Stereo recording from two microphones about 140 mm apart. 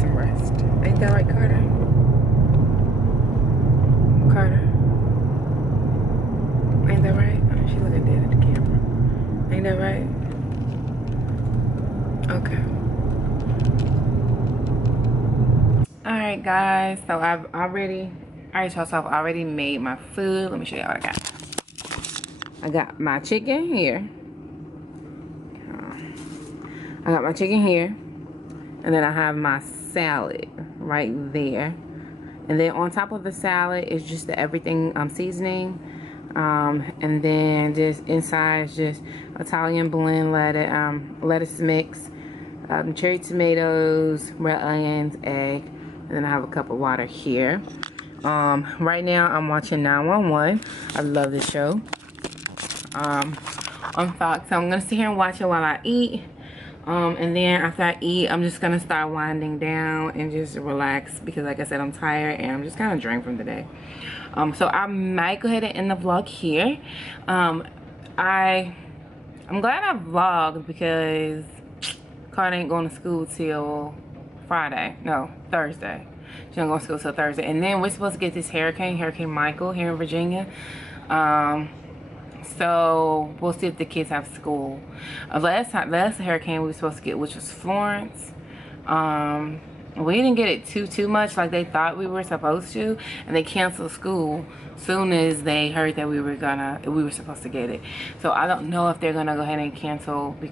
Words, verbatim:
some rest. Ain't that right, Carter? Carter? Ain't that right? Oh, she looking dead at the camera. Ain't that right? Okay. Alright guys, so I've already, I already told myself I already made my food. Let me show you what I got. I got my chicken here. I got my chicken here. And then I have my salad right there. And then on top of the salad is just the everything um, seasoning. Um, and then just inside is just Italian blend lettuce, um, lettuce mix, um, cherry tomatoes, red onions, egg. And then I have a cup of water here. Um, right now I'm watching nine one one. I love this show. Um, on Fox. So I'm going to sit here and watch it while I eat. Um, and then after I eat, I'm just going to start winding down and just relax. Because like I said, I'm tired and I'm just kind of drained from the day. Um, so I might go ahead and end the vlog here. Um, I, I'm glad I vlogged because Carter ain't going to school till Friday. No, Thursday. She don't go to school till Thursday. And then we're supposed to get this hurricane, Hurricane Michael here in Virginia. Um, so we'll see if the kids have school. Uh, last time, last hurricane we were supposed to get, which was Florence. Um, we didn't get it too, too much like they thought we were supposed to. And they canceled school soon as they heard that we were gonna, we were supposed to get it. So I don't know if they're gonna go ahead and cancel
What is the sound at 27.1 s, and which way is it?
A woman's voice, 40° left (ahead or behind).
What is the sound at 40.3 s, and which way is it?
Speech, 30° left (ahead or behind).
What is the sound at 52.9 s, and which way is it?
A woman's voice, 5° left (ahead or behind).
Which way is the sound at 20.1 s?
Centre (ahead or behind).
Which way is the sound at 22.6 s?
40° left (ahead or behind).